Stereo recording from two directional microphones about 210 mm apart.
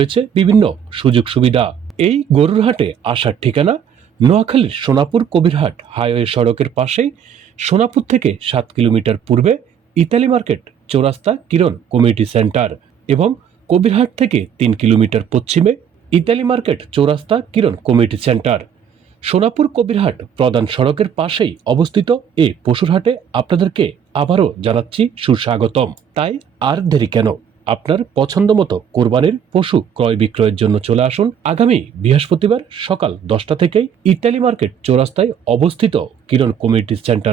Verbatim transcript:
রয়েছে বিভিন্ন সুযোগ সুবিধা। এই গরুর হাটে আসার ঠিকানা নোয়াখালীর সোনাপুর কবিরহাট হাইওয়ে সড়কের পাশেই, সোনাপুর থেকে সাত কিলোমিটার পূর্বে ইতালি মার্কেট চৌরাস্তা কিরণ কমিউনিটি সেন্টার এবং কবিরহাট থেকে তিন কিলোমিটার পশ্চিমে ইতালি মার্কেট চৌরাস্তা কিরণ কমিউনিটি সেন্টার। সোনাপুর কবিরহাট প্রধান সড়কের পাশেই অবস্থিত এই পশুর হাটে আপনাদেরকে আবারও জানাচ্ছি সুস্বাগতম। তাই আর দেরি কেন, আপনার পছন্দ মতো কোরবানির পশু ক্রয় বিক্রয়ের জন্য চলে আসুন আগামী বৃহস্পতিবার সকাল দশটা থেকেই ইতালি মার্কেট চৌরাস্তায় অবস্থিত কিরণ কমিউনিটি সেন্টার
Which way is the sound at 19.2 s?
30° right (ahead or behind).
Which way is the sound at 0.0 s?
25° right (ahead or behind).